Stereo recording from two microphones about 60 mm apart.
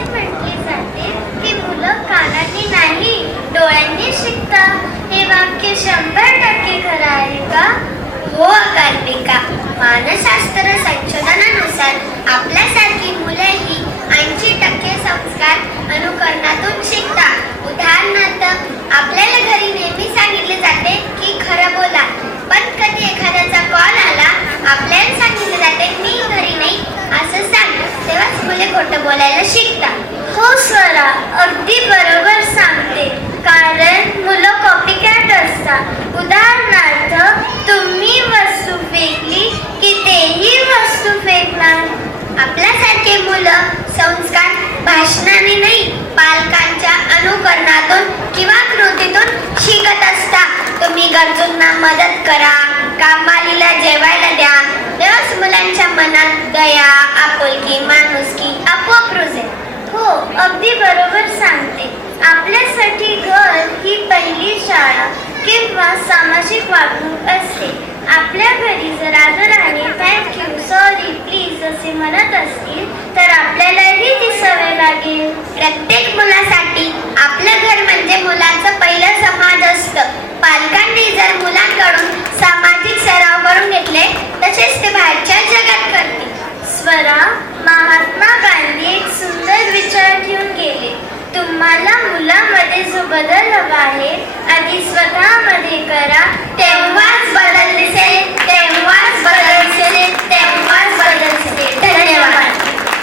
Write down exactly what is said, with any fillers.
म्हटले जाते की मुलं कानांनी नाही डोळ्यांनी शिकतात. हे वाक्य शंभर टक्के खरं आहे का? हो अकार्पिका, मानसशास्त्र संशोधनानुसार आपल्यासारखी मुलेही ऐंशी टक्के संस्कार अनुकरणातून शिकतात. उदाहरणार्थ, आपल्याला घरी नेहमी सांगितले जाते की खरं बोला, पण कधी एखाद्याचा कॉल आला आपल्याला सांगितले जाते मी घरी नाही असं सांग, तेव्हाच मुले खोटं बोलायला शिकतात. हो स्वरा, अगदी बरोबर सांगते, कारण मुलं कॉपीकॅट असतात. उदाहरणार्थ, तुम्ही वस्तू फेकली की तेही वस्तू फेकणार. आपल्यासारखे मुलं संस्कार भाषणाने नाही, पालकांच्या अनुकरणातून किंवा कृतीतून शिकत असतात. तुम्ही गरजूंना मदत करा, कामालीला जेवायला द्या, तेव्हाच मुलांच्या मनात दया, आपुलकी, माणुसकी आपोआप रुजेल. हो, अगदी बरोबर सांगते. आपल्यासाठी घर ही पहिली शाळा किंवा सामाजिक वागणूक असते. आपल्या घरी जर आदराने थँक्यू, सॉरी, प्लीज असे म्हणत असतील तर आपल्यालाही ती सवय लागेल. प्रत्येक मुलासाठी आपलं घर म्हणजे मुलाचं पहिलं समाज असतं. पालकांनी जर मुलांकडून सामाजिक सराव करून घेतले तसेच ते बाहेरच्या जगात करतील. स्वरा, महात्मा गांधी एक सुंदर विचार घेऊन गेले. तुम्हाला मुलामध्ये जो बदल हवा आहे आधी स्वतःमध्ये करा, तेव्हाच बदल दिसेल, तेव्हाच बदल दिसेल, तेव्हाच बदल दिसेल. धन्यवाद.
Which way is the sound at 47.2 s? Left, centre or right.
Centre.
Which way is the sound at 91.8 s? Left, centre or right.
Right.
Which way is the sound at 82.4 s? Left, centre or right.
Right.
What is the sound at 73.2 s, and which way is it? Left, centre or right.
A woman's voice, right.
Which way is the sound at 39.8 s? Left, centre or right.
Right.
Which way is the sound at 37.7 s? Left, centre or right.
Right.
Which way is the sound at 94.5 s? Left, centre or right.
Right.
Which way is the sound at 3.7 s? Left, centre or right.
Right.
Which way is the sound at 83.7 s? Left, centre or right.
Right.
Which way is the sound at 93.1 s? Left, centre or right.
Right.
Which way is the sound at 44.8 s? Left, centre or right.
Right.